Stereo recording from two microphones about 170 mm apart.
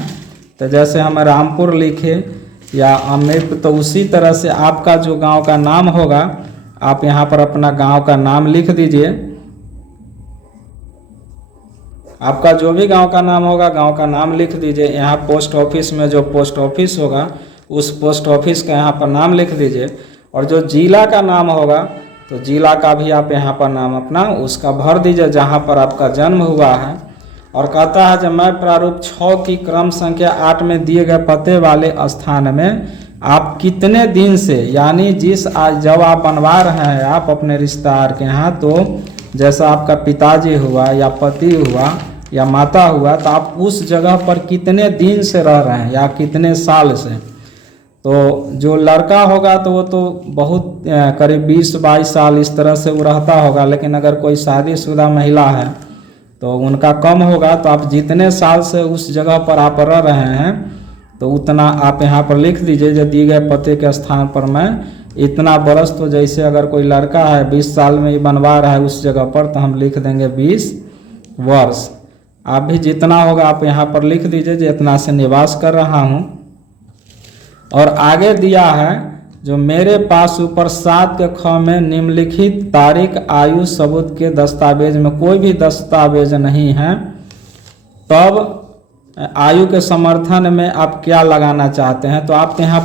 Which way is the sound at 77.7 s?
30° right (ahead or behind).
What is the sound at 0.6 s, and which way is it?
A man's voice, 25° right (ahead or behind).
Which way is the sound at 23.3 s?
25° right (ahead or behind).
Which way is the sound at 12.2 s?
25° right (ahead or behind).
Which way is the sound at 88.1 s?
30° right (ahead or behind).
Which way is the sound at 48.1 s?
30° right (ahead or behind).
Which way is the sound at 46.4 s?
30° right (ahead or behind).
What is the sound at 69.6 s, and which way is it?
A man's voice, 30° right (ahead or behind).